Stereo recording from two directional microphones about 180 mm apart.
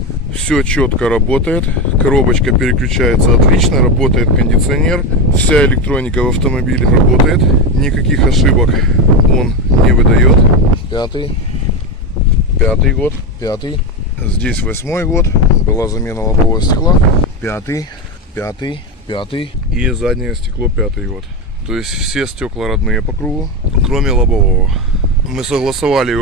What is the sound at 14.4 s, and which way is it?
Speech, 10° left (ahead or behind).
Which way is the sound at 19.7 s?
5° right (ahead or behind).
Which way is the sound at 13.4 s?
25° left (ahead or behind).